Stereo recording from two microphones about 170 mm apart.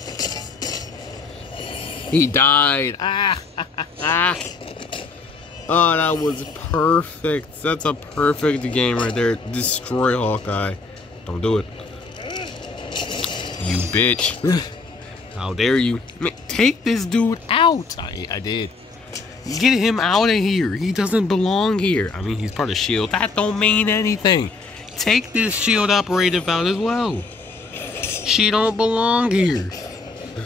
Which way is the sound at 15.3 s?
Centre (ahead or behind).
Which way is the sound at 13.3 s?
25° left (ahead or behind).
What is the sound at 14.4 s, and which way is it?
Speech, 25° left (ahead or behind).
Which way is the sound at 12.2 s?
25° left (ahead or behind).